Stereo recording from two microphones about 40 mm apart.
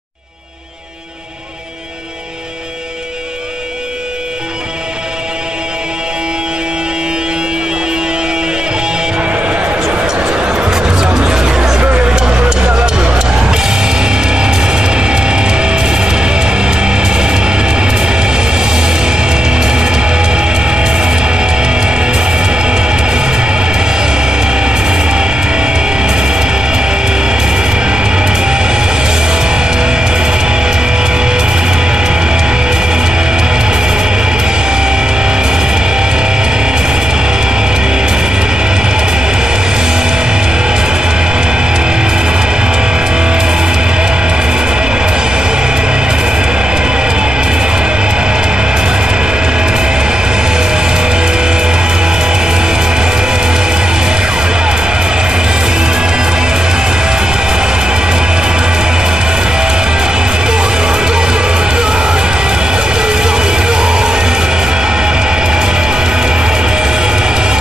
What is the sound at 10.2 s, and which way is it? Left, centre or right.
Music, right.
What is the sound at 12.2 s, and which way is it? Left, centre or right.
Vehicle, right.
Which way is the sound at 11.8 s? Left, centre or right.
Right.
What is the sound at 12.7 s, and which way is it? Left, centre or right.
Music, right.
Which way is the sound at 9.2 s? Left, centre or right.
Right.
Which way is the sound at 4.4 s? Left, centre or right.
Right.